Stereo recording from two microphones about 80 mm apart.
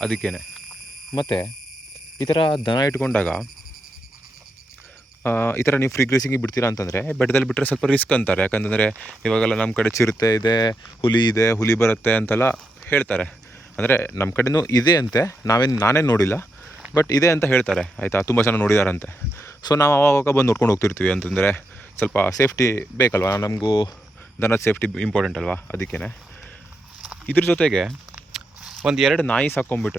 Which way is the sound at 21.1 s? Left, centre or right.
Centre.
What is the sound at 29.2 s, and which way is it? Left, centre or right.
Speech, centre.